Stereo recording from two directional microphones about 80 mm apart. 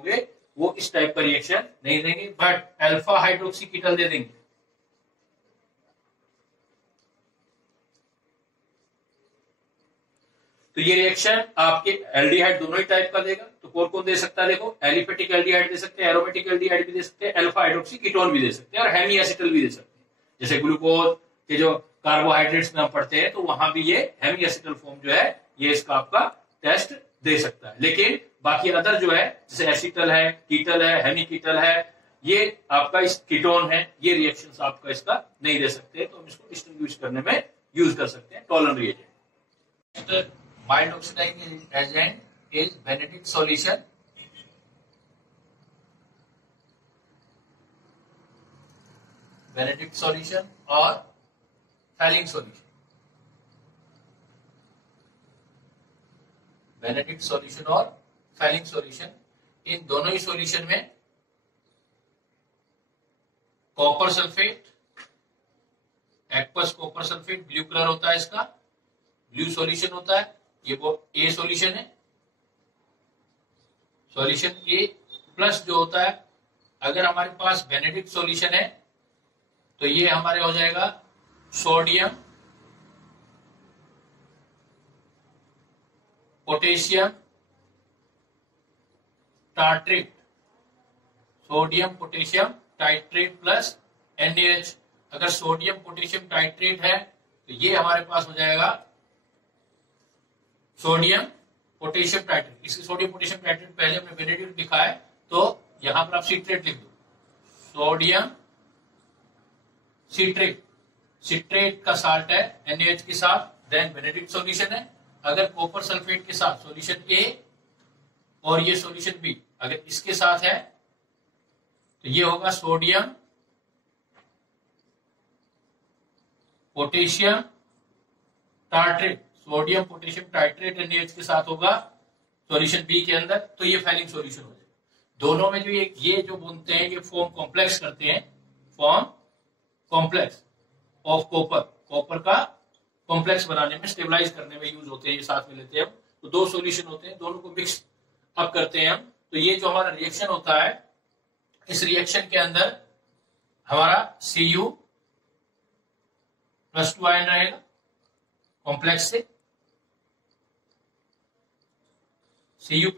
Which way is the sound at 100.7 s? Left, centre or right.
Right.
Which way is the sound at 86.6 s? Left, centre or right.
Right.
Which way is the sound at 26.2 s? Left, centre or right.
Right.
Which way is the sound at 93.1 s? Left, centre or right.
Right.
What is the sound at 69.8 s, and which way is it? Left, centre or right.
Speech, right.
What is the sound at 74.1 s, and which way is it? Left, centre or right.
Speech, right.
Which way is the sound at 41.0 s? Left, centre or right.
Right.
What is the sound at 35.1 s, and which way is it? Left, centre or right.
A man's voice, centre.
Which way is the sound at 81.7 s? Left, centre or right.
Right.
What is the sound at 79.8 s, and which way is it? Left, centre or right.
Speech, right.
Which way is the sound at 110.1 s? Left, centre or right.
Right.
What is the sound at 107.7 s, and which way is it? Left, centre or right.
Speech, right.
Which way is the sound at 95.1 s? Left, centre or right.
Right.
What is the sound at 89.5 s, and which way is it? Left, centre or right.
Speech, right.